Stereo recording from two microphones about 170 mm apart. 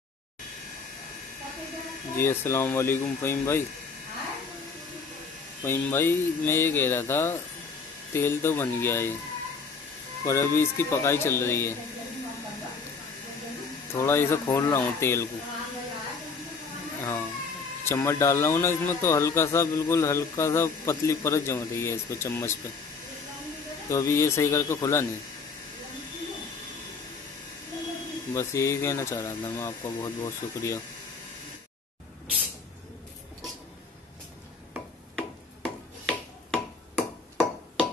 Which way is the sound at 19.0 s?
15° left (ahead or behind).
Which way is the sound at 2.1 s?
15° left (ahead or behind).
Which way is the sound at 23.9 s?
20° left (ahead or behind).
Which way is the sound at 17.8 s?
15° left (ahead or behind).